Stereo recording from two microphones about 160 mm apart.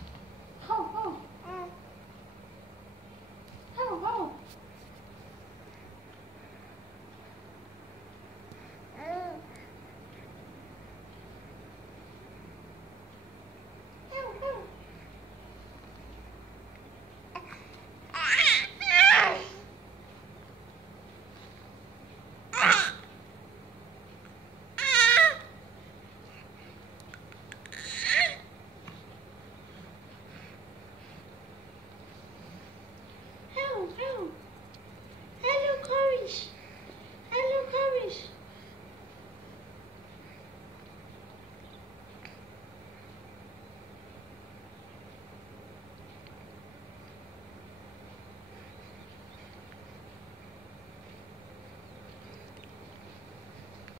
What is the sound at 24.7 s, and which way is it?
Baby cry, 10° left (ahead or behind).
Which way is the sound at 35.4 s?
35° right (ahead or behind).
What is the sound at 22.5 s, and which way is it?
Babbling, 10° left (ahead or behind).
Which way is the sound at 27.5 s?
10° left (ahead or behind).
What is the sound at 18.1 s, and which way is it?
Babbling, centre (ahead or behind).